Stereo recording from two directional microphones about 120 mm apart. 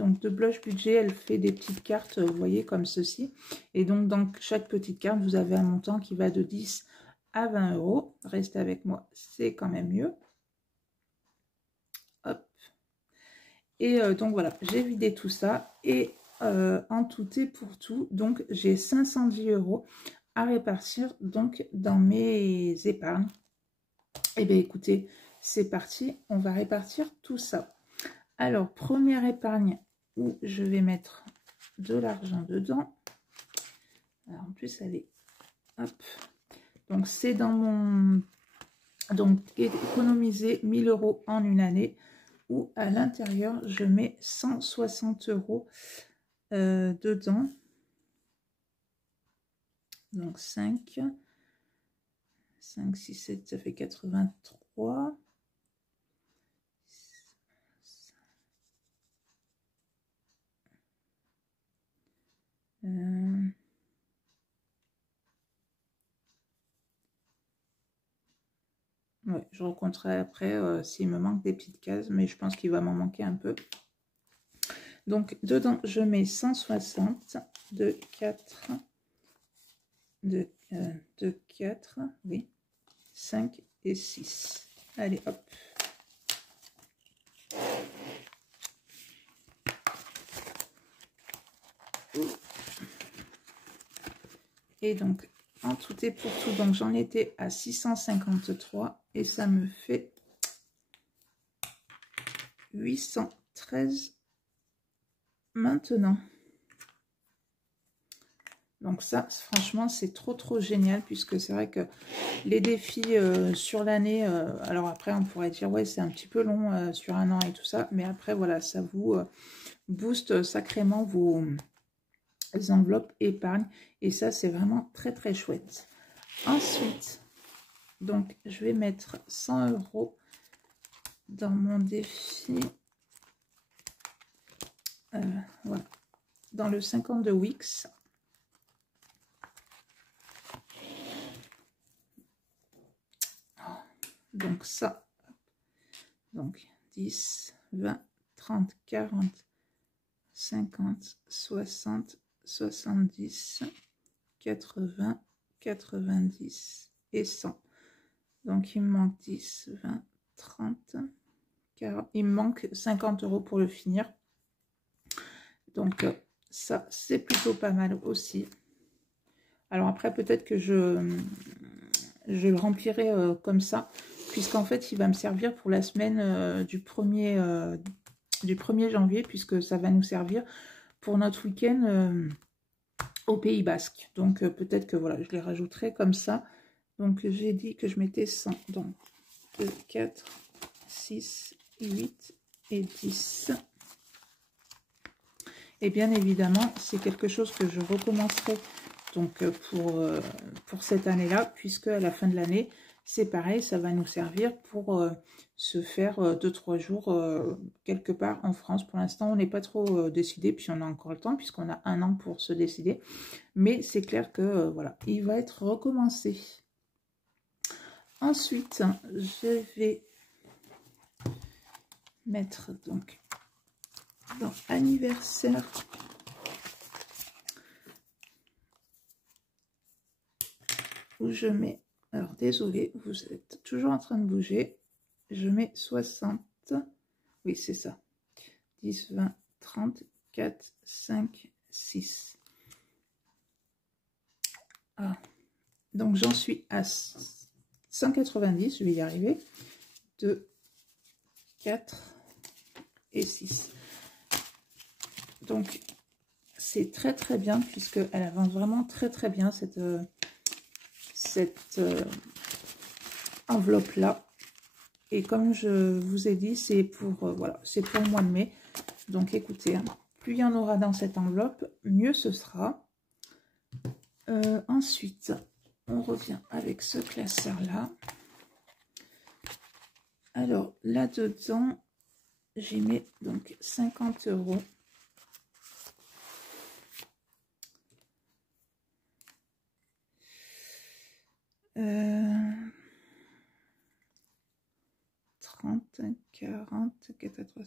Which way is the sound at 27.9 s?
15° left (ahead or behind).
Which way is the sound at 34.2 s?
10° left (ahead or behind).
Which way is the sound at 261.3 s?
25° right (ahead or behind).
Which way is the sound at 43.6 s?
10° left (ahead or behind).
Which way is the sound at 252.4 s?
10° left (ahead or behind).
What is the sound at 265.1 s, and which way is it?
Speech, 20° right (ahead or behind).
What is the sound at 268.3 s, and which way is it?
Speech, 20° right (ahead or behind).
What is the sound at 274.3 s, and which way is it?
Speech, 35° left (ahead or behind).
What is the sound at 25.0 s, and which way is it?
Speech, 20° left (ahead or behind).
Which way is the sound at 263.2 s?
20° right (ahead or behind).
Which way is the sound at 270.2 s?
5° right (ahead or behind).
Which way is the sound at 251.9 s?
30° left (ahead or behind).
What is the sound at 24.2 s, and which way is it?
Speech, 30° left (ahead or behind).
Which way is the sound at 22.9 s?
25° left (ahead or behind).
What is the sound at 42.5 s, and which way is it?
Speech, 30° left (ahead or behind).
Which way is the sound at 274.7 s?
15° left (ahead or behind).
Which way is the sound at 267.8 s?
10° left (ahead or behind).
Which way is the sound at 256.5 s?
15° right (ahead or behind).